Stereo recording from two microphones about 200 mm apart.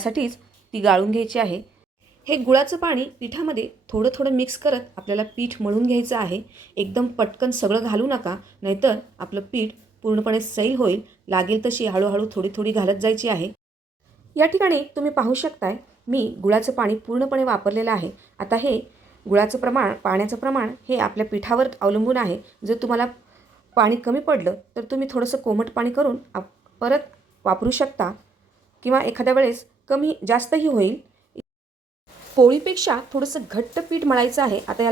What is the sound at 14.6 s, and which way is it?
Speech, 10° right (ahead or behind).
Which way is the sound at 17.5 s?
10° right (ahead or behind).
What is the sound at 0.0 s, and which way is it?
A woman's voice, 5° right (ahead or behind).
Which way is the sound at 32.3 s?
20° right (ahead or behind).